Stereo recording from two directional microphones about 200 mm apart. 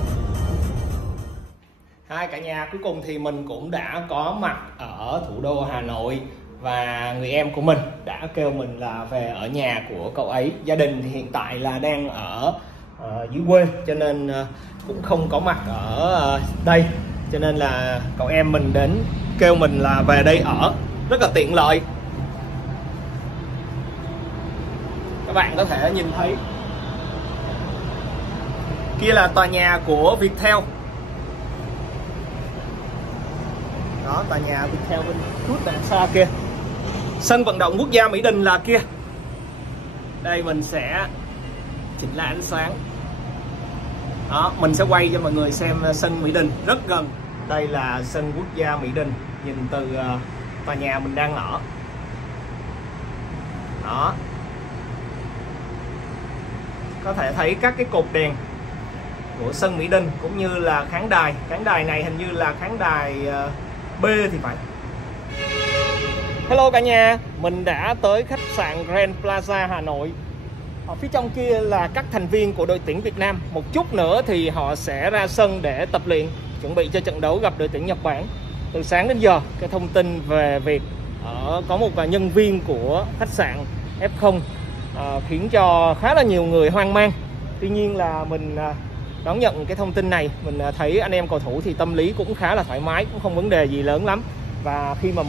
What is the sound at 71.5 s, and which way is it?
Speech, centre (ahead or behind).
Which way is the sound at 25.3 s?
10° right (ahead or behind).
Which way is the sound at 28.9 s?
5° right (ahead or behind).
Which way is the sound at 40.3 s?
10° right (ahead or behind).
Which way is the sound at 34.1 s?
20° right (ahead or behind).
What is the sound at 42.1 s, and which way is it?
A man's voice, 10° right (ahead or behind).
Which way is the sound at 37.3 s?
5° right (ahead or behind).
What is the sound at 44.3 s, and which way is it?
A man's voice, 10° right (ahead or behind).